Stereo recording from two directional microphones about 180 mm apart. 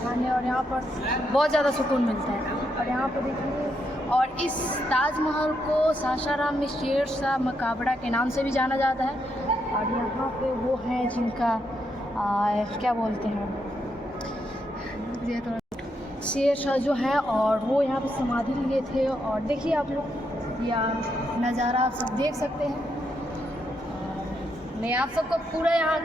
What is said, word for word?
खाने और यहाँ पर बहुत ज़्यादा सुकून मिलता है। और यहाँ पर देखिए, और इस ताजमहल को सासाराम में शेर शाह मकबरा के नाम से भी जाना जाता है। और यहाँ पे वो हैं जिनका आ, क्या बोलते हैं, ये तो शेर शाह जो है, और वो यहाँ पे समाधि लिए थे। और देखिए आप लोग या नज़ारा आप सब देख सकते हैं। मैं आप सबको पूरा यहाँ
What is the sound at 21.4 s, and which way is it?
Music, 35° right (ahead or behind).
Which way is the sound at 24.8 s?
10° right (ahead or behind).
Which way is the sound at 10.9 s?
Centre (ahead or behind).